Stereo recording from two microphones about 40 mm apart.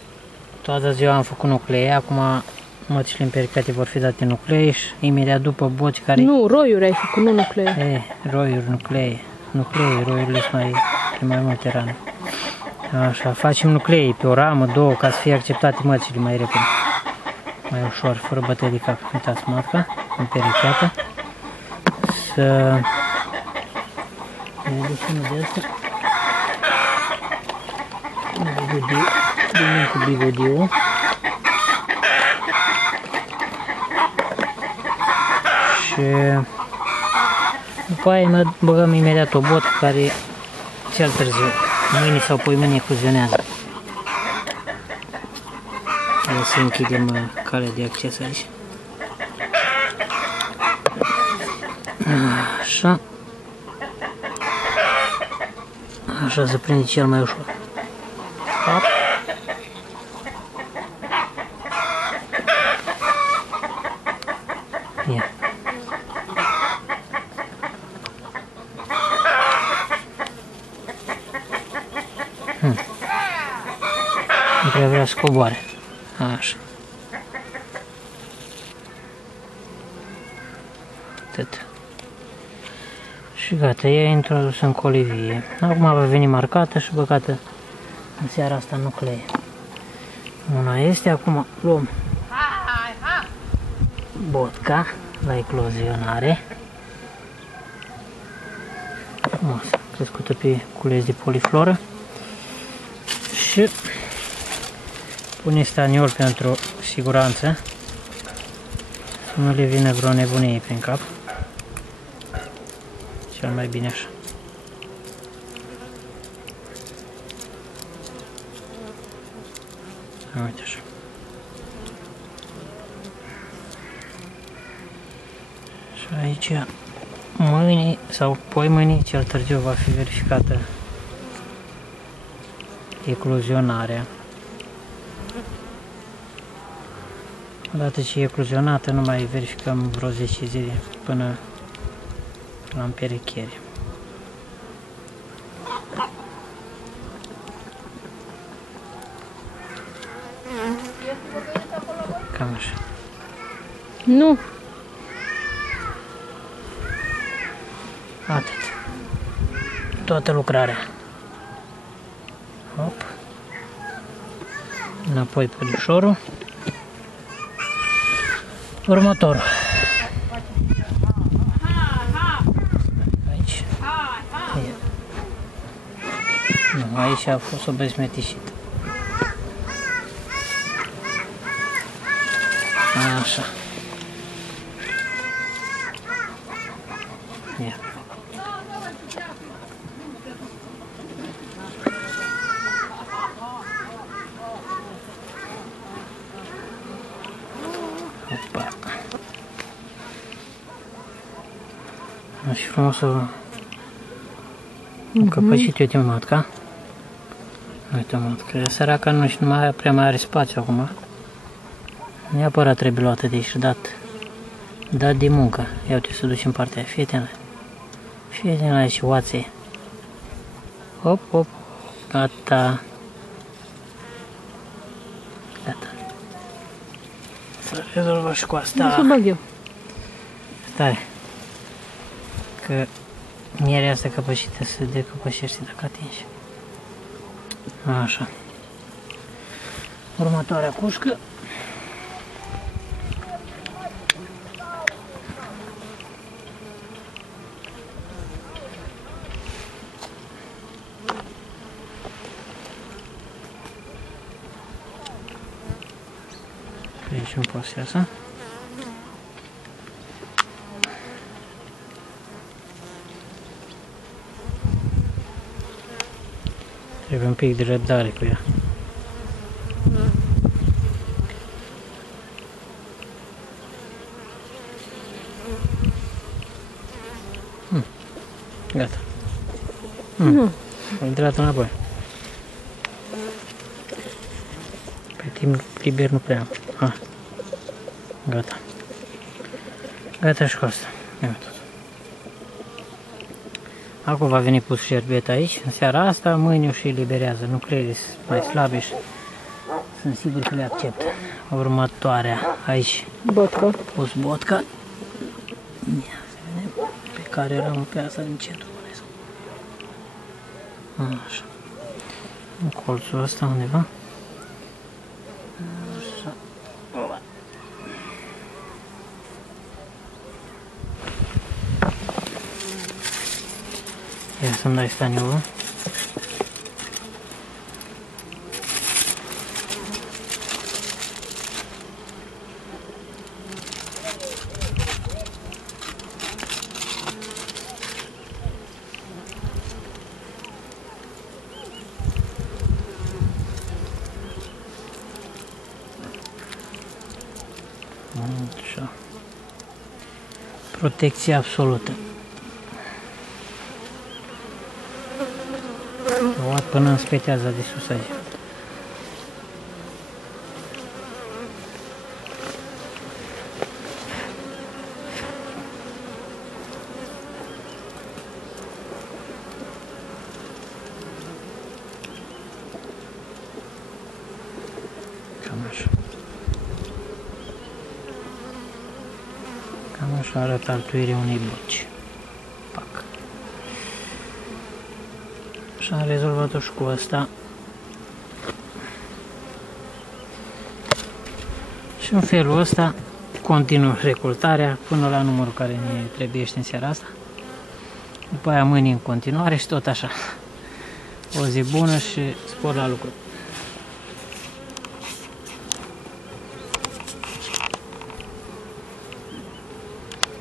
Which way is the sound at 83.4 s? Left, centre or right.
Left.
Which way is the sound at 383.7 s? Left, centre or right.
Left.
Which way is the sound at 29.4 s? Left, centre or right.
Left.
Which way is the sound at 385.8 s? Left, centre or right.
Left.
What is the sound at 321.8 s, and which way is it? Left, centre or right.
Insect, left.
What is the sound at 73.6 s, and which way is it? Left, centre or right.
Chicken, left.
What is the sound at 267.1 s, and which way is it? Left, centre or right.
Speech, left.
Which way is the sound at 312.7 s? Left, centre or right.
Left.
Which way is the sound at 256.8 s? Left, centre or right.
Centre.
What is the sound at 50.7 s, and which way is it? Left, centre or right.
Chicken, left.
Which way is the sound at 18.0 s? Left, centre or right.
Left.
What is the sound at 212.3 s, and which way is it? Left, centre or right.
Speech, left.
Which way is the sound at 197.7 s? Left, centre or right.
Left.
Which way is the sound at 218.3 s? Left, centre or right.
Left.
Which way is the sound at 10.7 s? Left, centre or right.
Left.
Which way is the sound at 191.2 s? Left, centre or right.
Left.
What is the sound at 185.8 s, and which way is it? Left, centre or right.
Duck, left.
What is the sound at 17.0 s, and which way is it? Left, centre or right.
Chicken, left.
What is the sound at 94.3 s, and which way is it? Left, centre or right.
Speech, left.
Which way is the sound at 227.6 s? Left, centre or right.
Left.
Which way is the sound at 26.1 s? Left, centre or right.
Left.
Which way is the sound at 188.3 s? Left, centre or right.
Left.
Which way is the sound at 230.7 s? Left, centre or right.
Left.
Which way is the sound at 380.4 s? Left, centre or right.
Left.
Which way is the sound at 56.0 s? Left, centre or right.
Left.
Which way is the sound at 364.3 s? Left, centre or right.
Centre.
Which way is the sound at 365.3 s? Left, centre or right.
Centre.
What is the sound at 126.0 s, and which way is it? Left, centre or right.
Speech, left.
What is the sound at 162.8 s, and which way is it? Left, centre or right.
Speech, left.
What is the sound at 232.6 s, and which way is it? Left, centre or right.
Bee, left.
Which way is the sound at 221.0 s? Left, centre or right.
Left.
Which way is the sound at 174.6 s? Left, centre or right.
Centre.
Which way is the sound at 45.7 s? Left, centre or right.
Left.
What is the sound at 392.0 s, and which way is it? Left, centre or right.
Speech, left.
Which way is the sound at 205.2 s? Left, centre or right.
Left.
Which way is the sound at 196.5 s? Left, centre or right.
Left.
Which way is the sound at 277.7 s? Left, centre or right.
Centre.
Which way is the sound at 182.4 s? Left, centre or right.
Left.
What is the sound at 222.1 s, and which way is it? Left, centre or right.
Speech, left.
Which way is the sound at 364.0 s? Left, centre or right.
Left.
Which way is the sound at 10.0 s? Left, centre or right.
Left.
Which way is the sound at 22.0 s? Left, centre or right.
Left.